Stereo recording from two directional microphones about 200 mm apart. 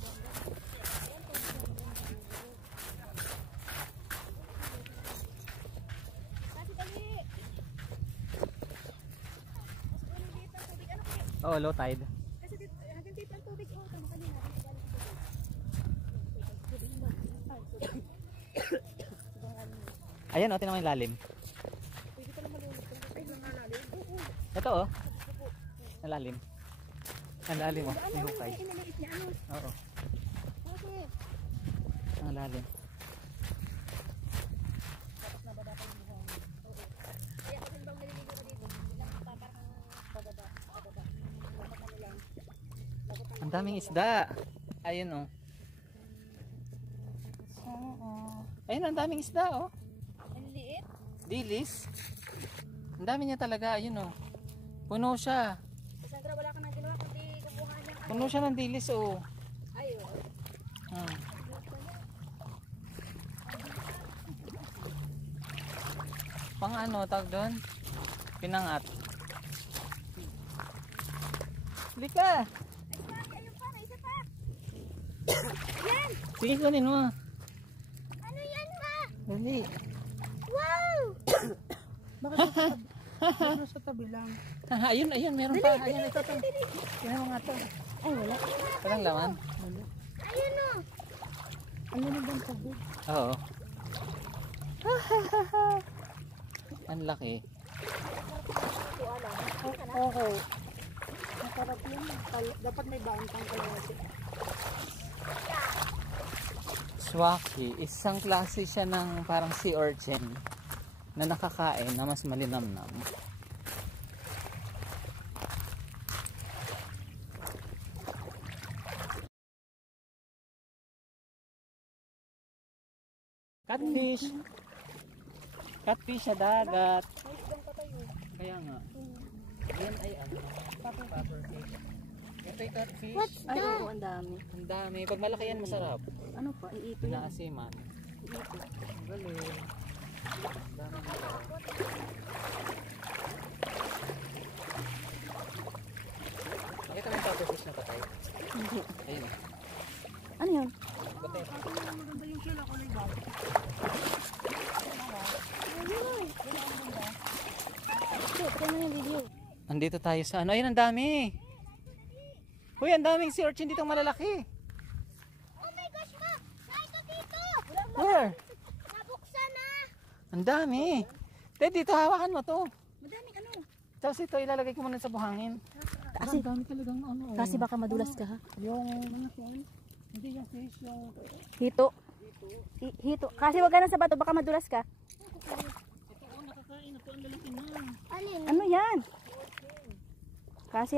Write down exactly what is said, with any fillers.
Oh, low tide. Kasi dito, hanggang dito ang tubig. Oh, tama kanina. Ayan, oh, tingnan mo yung lalim. Pwede ka lang malulog. Ay, yung lalim. Ito, oh. Ang lalim. Ang lalim, oh. Yung hukay. Oo. Ang lalim. Tapos nababa pa yung buhong. Kaya kasi bang naliligo ka dito, bilang paparang bababa. Bababa. Ang daming isda. Ayun, oh. Ayun, ang daming isda, oh. Ang liit. Dilis. Ang dami niya talaga, ayun, oh. Puno siya. Sandra, wala ka nang ginawa kundi kabuhan niya. Puno siya ng dilis, oh. Ayun. Hmm. Pang ano, tawag doon? Pinangat. Lika! Ayun pa, may isa pa. Yan! Sige, kunin mo. Ano yan, ma? Dali. Wow! Bakit sa tabi lang? Ayun, ayun, meron pa. Ayun, ito, ito. Yan mo nga ito. Ay, wala. Walang laman. Ayun, o. Ano na ba ang tabi? Oo. Ang laki. Okay. Masarap yun. Dapat may baon pang kalawasi. Swaki. Isang klase siya ng parang sea urchin na nakakain na mas malinamnam. Catfish. Catfish sa dagat. Kaya nga. Yan ay ano? Puffer fish. Ito yung catfish. Ay, oo, ang dami. Ang dami. Pag malaki yan, masarap. Ano pa? Iito yan. Naasiman. Iito. Ang galing. Ang dami nila. Nakita mo yung puffer fish na patay? Hindi. Ayun. Ano yun? Patay. Maganda yung sila ko na iba. Andito tayo sa ano? Ayun, ang dami. Uy, ang daming sea urchin dito malalaki. Oh my gosh, ma! Saan ka dito? Where? Nabuksan na. Ang dami. Ted, dito hawakan mo to. Madaming ano? Tapos ito ilalagay ko muna sa buhangin. Kasi dami talagang ano. Kasi baka madulas ka ha. Yung mga fish. Hindi yung fish, yung hito. Hito. Hito. Kasi wag ka na sa bato, baka madulas ka. Ito, oh, nakakain. Ito ang lalaki na. Ano yan? Kasi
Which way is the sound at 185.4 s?
10° left (ahead or behind).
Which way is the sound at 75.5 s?
Centre (ahead or behind).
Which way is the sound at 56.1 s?
50° right (ahead or behind).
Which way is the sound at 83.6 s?
45° right (ahead or behind).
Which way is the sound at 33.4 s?
5° right (ahead or behind).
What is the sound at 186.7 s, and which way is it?
Speech, 35° left (ahead or behind).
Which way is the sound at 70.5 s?
10° right (ahead or behind).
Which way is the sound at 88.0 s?
30° right (ahead or behind).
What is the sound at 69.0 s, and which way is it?
Duck, 10° left (ahead or behind).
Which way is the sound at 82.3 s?
25° right (ahead or behind).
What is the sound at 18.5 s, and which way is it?
Cough, 45° left (ahead or behind).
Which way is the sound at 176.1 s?
20° right (ahead or behind).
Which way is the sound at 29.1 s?
Centre (ahead or behind).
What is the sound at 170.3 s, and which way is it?
Speech, centre (ahead or behind).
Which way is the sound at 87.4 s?
45° right (ahead or behind).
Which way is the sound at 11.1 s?
Centre (ahead or behind).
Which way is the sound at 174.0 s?
10° left (ahead or behind).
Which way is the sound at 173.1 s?
50° right (ahead or behind).